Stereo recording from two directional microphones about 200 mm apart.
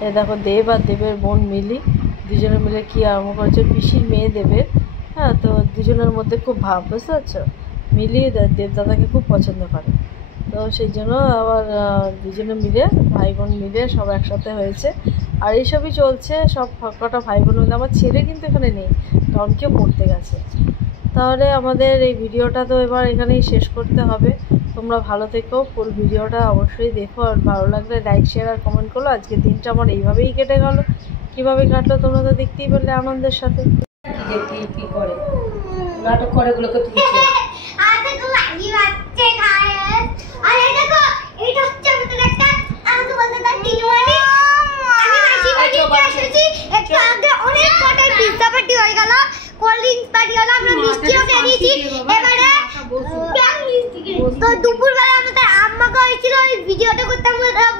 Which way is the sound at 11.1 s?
15° left (ahead or behind).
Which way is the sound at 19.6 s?
15° left (ahead or behind).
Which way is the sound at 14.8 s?
15° left (ahead or behind).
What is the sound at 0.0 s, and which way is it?
Speech, 15° left (ahead or behind).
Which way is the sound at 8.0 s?
15° left (ahead or behind).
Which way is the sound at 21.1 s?
10° left (ahead or behind).